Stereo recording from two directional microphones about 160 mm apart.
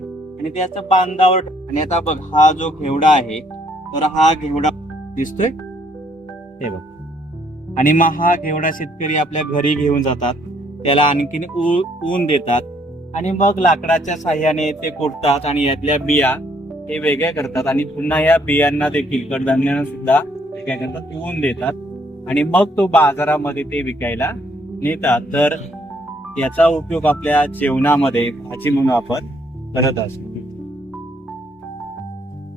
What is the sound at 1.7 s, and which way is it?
Speech, 45° left (ahead or behind).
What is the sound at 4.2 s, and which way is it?
A man's voice, 45° left (ahead or behind).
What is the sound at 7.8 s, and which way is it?
A man's voice, 55° left (ahead or behind).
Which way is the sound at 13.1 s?
45° left (ahead or behind).